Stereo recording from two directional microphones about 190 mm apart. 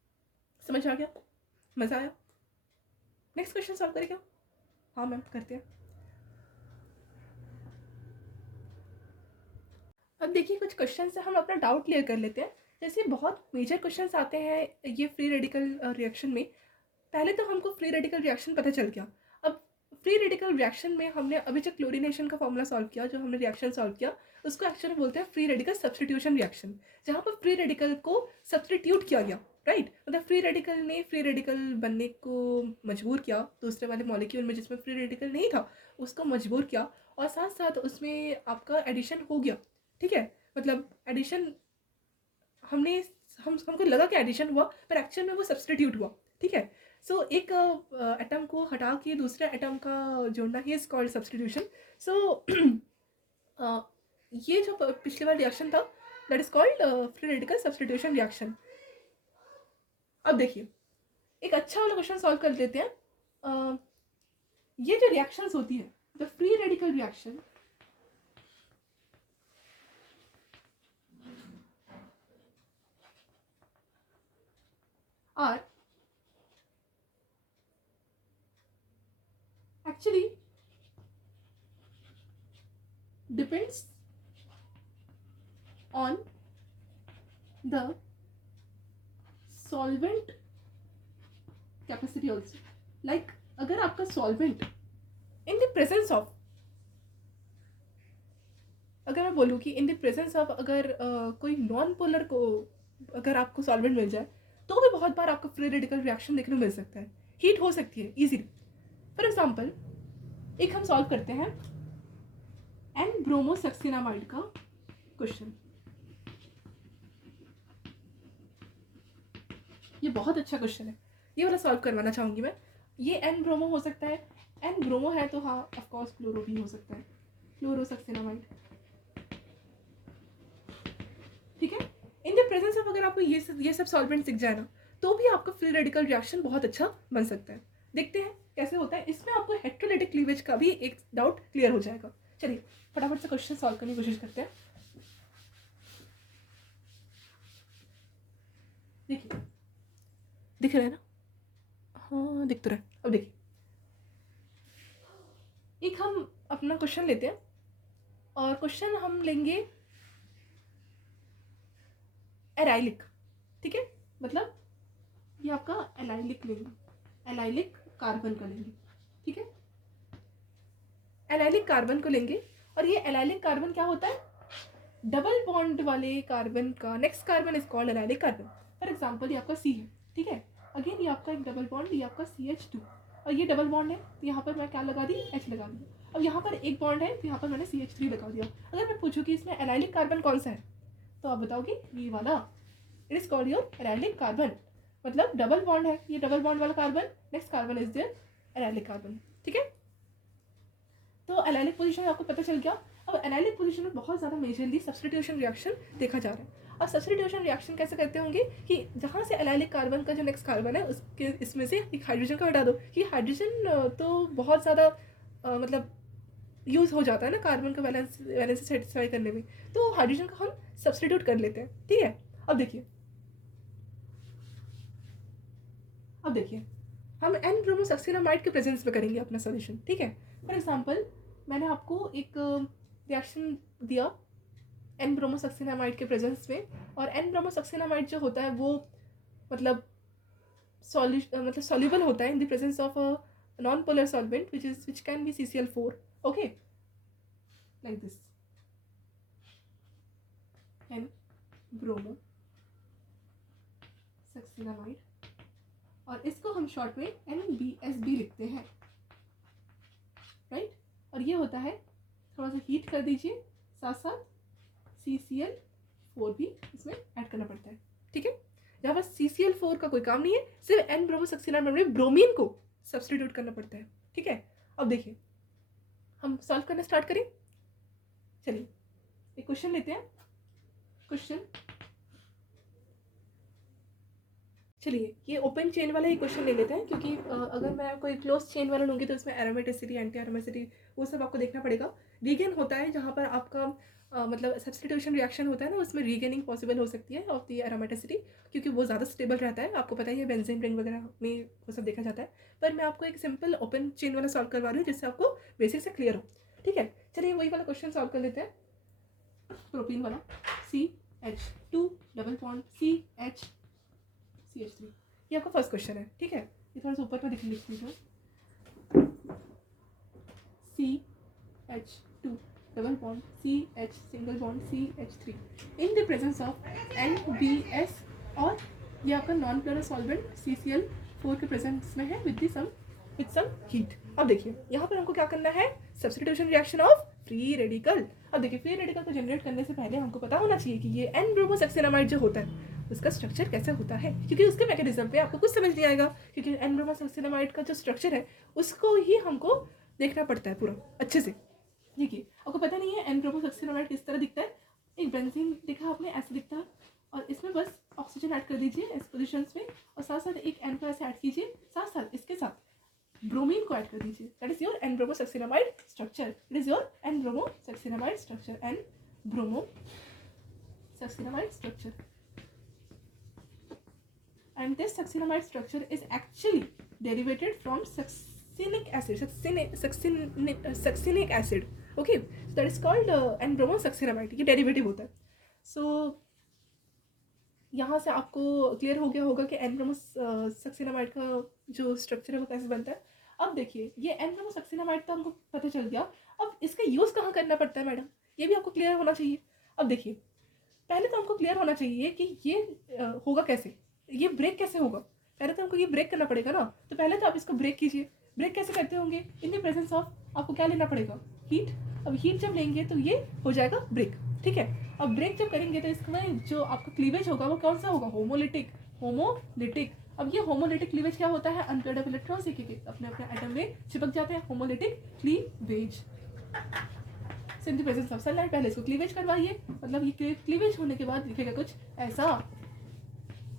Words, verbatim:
समझ आ गया? मज़ा आया? नेक्स्ट क्वेश्चन सॉल्व करें क्या? हाँ मैम करते हैं। अब देखिए कुछ क्वेश्चन से हम अपना डाउट क्लियर कर लेते हैं। जैसे बहुत मेजर क्वेश्चंस आते हैं ये फ्री रेडिकल रिएक्शन में। पहले तो हमको फ्री रेडिकल रिएक्शन पता चल गया। अब फ्री रेडिकल रिएक्शन में हमने अभी जो क्लोरीनेशन का फॉर्मूला सॉल्व किया, जो हमने रिएक्शन सॉल्व किया, उसको एक्चुअली बोलते हैं फ्री रेडिकल सब्स्टिट्यूशन रिएक्शन, जहाँ पर फ्री रेडिकल को सब्स्टिट्यूट किया गया, राइट। मतलब फ्री रेडिकल ने फ्री रेडिकल बनने को मजबूर किया, दूसरे वाले मॉलिक्यूल में जिसमें फ्री रेडिकल नहीं था उसको मजबूर किया, और साथ साथ उसमें आपका एडिशन हो गया, ठीक है। मतलब एडिशन हमने हम हमको लगा कि एडिशन हुआ, पर एक्चुअल में वो सब्स्टिट्यूट हुआ, ठीक है। सो so, एक एटम uh, को हटा के दूसरे एटम का जोड़ना ही इज कॉल्ड सब्स्टिट्यूशन। सो ये जो पिछले वाला रिएक्शन था that is called free radical substitution reaction. अब देखिए एक अच्छा वाला क्वेश्चन सॉल्व कर देते हैं। uh, ये जो रिएक्शंस होती है, the free radical reaction, are actually depends on the solvent capacity also. Like अगर आपका solvent in the presence of, अगर मैं बोलूँ कि in the presence of अगर uh, कोई नॉन पोलर को अगर आपको solvent मिल जाए तो भी बहुत बार आपको फ्री रेडिकल रिएक्शन देखने को मिल सकता है, हीट हो सकती है इजीली। फॉर एग्जांपल एक हम सॉल्व करते हैं एन ब्रोमोसक्सिनामाइड का क्वेश्चन। ये बहुत अच्छा क्वेश्चन है, ये वाला सॉल्व करवाना चाहूँगी मैं। ये एन ब्रोमो हो सकता है, एन ब्रोमो है तो हाँ ऑफकोर्स क्लोरो भी हो सकता है, क्लोरोसक्सिनामाइड, ठीक है। इन द प्रेजेंस ऑफ अगर आपको ये सब ये सब सॉल्वेंट दिख जाए ना तो भी आपका फ्री रेडिकल रिएक्शन बहुत अच्छा बन सकता है। देखते हैं कैसे होता है। इसमें आपको हेटेरोलाइटिक क्लीवेज का भी एक डाउट क्लियर हो जाएगा। चलिए फटाफट से क्वेश्चन सॉल्व करने की कोशिश करते हैं। देखिए दिख रहा है ना? हाँ दिख तो रहा है। अब देखिए एक हम अपना क्वेश्चन लेते हैं और क्वेश्चन हम लेंगे एराइलिक, ठीक है। मतलब ये आपका एलाइलिक लेंगे, एलाइलिक कार्बन का लेंगे, ठीक है। एलाइलिक कार्बन को लेंगे और ये एलाइलिक कार्बन क्या होता है? डबल बॉन्ड वाले कार्बन का next carbon is called allylic carbon. For example ये आपका सी है, ठीक है। अगेन ये आपका एक डबल बॉन्ड, ये आपका सी एच टू, और ये डबल बॉन्ड है तो यहाँ पर मैं क्या लगा दी? एच लगा दिया। अब यहाँ पर एक बॉन्ड है तो यहाँ पर मैंने सी एच थ्री लगा दिया। अगर मैं पूछूँ कि इसमें एलाइलिक कार्बन कौन सा है तो आप बताओगे ये वाला, it is called your एराइलिक carbon. मतलब डबल बॉन्ड है, ये डबल बॉन्ड वाला carbon, next carbon is there एराइलिक carbon, ठीक है। तो एलाइलिक पोजीशन आपको पता चल गया। अब एलाइलिक पोजीशन में बहुत ज़्यादा मेजरली सब्स्टिट्यूशन रिएक्शन देखा जा रहा है। अब सब्स्टिट्यूशन रिएक्शन कैसे करते होंगे कि जहाँ से एलाइलिक कार्बन का जो नेक्स्ट कार्बन है उसके इसमें से एक हाइड्रोजन का हटा दो। कि हाइड्रोजन तो बहुत ज़्यादा मतलब यूज़ हो जाता है ना कार्बन का बैलेंस बैलेंस सेटिस्फाई करने में, तो हाइड्रोजन का हम सब्स्टिट्यूट कर लेते हैं, ठीक है। अब देखिए अब देखिए हम एन ब्रोमोसक्सिनामाइड के प्रेजेंस में करेंगे अपना सॉल्यूशन, ठीक है। फॉर एग्जांपल मैंने आपको एक रिएक्शन दिया एन ब्रोमोसक्सिनामाइड के प्रेजेंस में। और एन ब्रोमोसक्सिनामाइड जो होता है वो मतलब सॉल्यू मतलब सॉल्यूबल होता है in the presence of a non polar solvent which is which can B C C L four, okay, like this, N bromosuccinimide, और इसको हम शॉर्ट में एन बी एस बी लिखते हैं, राइट। और ये होता है, थोड़ा सा हीट कर दीजिए, साथ साथ सी सी एल फोर भी इसमें ऐड करना पड़ता है, ठीक है। यहाँ पर सी सी एल फोर का कोई काम नहीं है, सिर्फ एन ब्रोमोसक्सिनामाइड में ब्रोमीन को सब्स्टिट्यूट करना पड़ता है, ठीक है। अब देखिए हम सॉल्व करना स्टार्ट करें। चलिए एक क्वेश्चन लेते हैं, क्वेश्चन, चलिए ये ओपन चेन वाला ही क्वेश्चन ले लेते हैं, क्योंकि अगर मैं कोई क्लोज चेन वाला लूँगी तो इसमें एरोमेटिसिटी, एंटी एरोमेटिसिटी वो सब आपको देखना पड़ेगा। रीगेन होता है जहाँ पर आपका uh, मतलब सब्स्टिट्यूशन रिएक्शन होता है ना, उसमें रीगेनिंग पॉसिबल हो सकती है ऑफ द एरोमेटिसिटी, क्योंकि वो ज़्यादा स्टेबल रहता है, आपको पता ही है बेंजीन रिंग वगैरह में वो सब देखा जाता है। पर मैं आपको एक सिंपल ओपन चेन वाला सॉल्व करवा रही हूँ जिससे आपको बेसिक से क्लियर हो, ठीक है। चलिए वही वाला क्वेश्चन सॉल्व कर लेते हैं, प्रोपीन वाला, C H two double bond C H C H three, ये आपका फर्स्ट क्वेश्चन है, ठीक है। ये थोड़ा सा ऊपर पर लिख लिख लीजिए, C H two double bond C H single bond C H three in the presence of N B S, और ये आपका नॉन पोलर सॉल्वेंट सी सी एल फोर के प्रेजेंस में है with the some with some heat. अब देखिए यहाँ पर हमको क्या करना है, substitution reaction of free radical. अब देखिए फ्री रेडिकल को जनरेट करने से पहले हमको पता होना चाहिए कि ये एन ब्रोमोसक्सिनामाइड जो होता है उसका स्ट्रक्चर कैसा होता है, क्योंकि उसके मैकेनिज्म पे आपको कुछ समझ नहीं आएगा, क्योंकि एन ब्रोमोसक्सिनामाइड का जो स्ट्रक्चर है उसको ही हमको देखना पड़ता है पूरा अच्छे से। देखिए आपको पता नहीं है एन ब्रोमोसक्सिनामाइड किस तरह दिखता है, एक बेंजीन देखा आपने ऐसे दिखता है, और इसमें बस ऑक्सीजन ऐड कर दीजिए इस पोजिशन में, और साथ साथ एक एन को ऐसे ऐड कीजिए, साथ साथ इसके साथ ब्रोमीन को ऐड कर दीजिए, that is your N bromosuccinimide structure, it is your N bromosuccinimide structure, N bromosuccinimide structure. And this succinamide structure is actually derivated from succinic acid, succinic, succinic, uh, succinic acid, okay, so that is called uh, and bromosuccinamide, ये derivative होता है। so यहाँ से आपको clear हो गया होगा कि एन ब्रोमोसक्सिनामाइड का जो स्ट्रक्चर है वो कैसे बनता है। अब देखिए ये एन ब्रोमोसक्सिनामाइड तो हमको पता चल गया, अब इसका यूज़ कहाँ करना पड़ता है मैडम, ये भी आपको क्लियर होना चाहिए। अब देखिए पहले तो हमको क्लियर होना चाहिए कि ये uh, होगा कैसे, ये ब्रेक कैसे होगा, पहले तो हमको ये ब्रेक करना पड़ेगा ना, तो पहले तो आप इसको ब्रेक कीजिए। ब्रेक कैसे करते होंगे, इन द प्रेजेंस ऑफ आपको क्या लेना पड़ेगा, हीट। अब हीट जब लेंगे तो ये हो जाएगा ब्रेक, ठीक है। अब ब्रेक जब करेंगे तो इसमें जो आपका क्लीवेज होगा वो कौन सा होगा, होमोलिटिक, होमोलिटिक। अब ये होमोलिटिक क्लीवेज क्या होता है, अनपेयर्ड ऑफ इलेक्ट्रॉन्स एक एक अपने अपने एटम में चिपक जाते हैं, homolytic cleavage in the presence of sunlight. पहले इसको क्लीवेज करवाइए, मतलब ये क्लीवेज होने के बाद दिखेगा कुछ ऐसा,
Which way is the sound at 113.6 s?
25° left (ahead or behind).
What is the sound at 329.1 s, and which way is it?
A woman's voice, 15° left (ahead or behind).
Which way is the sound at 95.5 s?
45° left (ahead or behind).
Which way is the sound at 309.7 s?
30° left (ahead or behind).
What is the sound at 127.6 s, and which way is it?
Speech, 40° left (ahead or behind).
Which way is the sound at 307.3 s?
50° left (ahead or behind).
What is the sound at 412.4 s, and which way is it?
A woman's voice, 35° left (ahead or behind).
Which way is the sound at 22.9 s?
50° left (ahead or behind).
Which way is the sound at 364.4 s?
40° left (ahead or behind).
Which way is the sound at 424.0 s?
25° left (ahead or behind).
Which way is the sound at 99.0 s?
45° left (ahead or behind).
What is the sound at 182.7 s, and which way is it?
A woman's voice, 30° left (ahead or behind).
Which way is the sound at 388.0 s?
40° left (ahead or behind).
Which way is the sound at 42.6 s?
50° left (ahead or behind).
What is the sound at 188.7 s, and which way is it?
A woman's voice, 35° left (ahead or behind).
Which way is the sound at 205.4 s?
45° left (ahead or behind).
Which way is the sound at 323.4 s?
20° left (ahead or behind).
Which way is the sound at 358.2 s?
25° left (ahead or behind).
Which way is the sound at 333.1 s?
40° left (ahead or behind).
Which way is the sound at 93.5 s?
25° left (ahead or behind).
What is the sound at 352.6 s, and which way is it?
Speech, 30° left (ahead or behind).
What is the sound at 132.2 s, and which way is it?
A woman's voice, 50° left (ahead or behind).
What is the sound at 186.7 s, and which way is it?
A woman's voice, 30° left (ahead or behind).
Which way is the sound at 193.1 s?
40° left (ahead or behind).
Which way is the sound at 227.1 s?
45° left (ahead or behind).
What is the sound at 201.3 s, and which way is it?
A woman's voice, 40° left (ahead or behind).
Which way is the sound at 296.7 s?
50° left (ahead or behind).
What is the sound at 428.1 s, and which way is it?
A woman's voice, 35° left (ahead or behind).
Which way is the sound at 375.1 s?
35° left (ahead or behind).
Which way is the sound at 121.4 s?
55° left (ahead or behind).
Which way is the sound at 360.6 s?
25° left (ahead or behind).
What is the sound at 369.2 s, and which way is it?
Speech, 35° left (ahead or behind).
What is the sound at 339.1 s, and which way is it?
A woman's voice, 35° left (ahead or behind).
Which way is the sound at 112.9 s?
30° left (ahead or behind).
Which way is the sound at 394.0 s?
35° left (ahead or behind).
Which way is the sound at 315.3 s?
45° left (ahead or behind).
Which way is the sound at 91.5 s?
5° left (ahead or behind).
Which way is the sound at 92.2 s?
25° left (ahead or behind).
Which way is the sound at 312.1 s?
30° left (ahead or behind).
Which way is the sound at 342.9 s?
45° left (ahead or behind).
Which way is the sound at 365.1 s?
40° left (ahead or behind).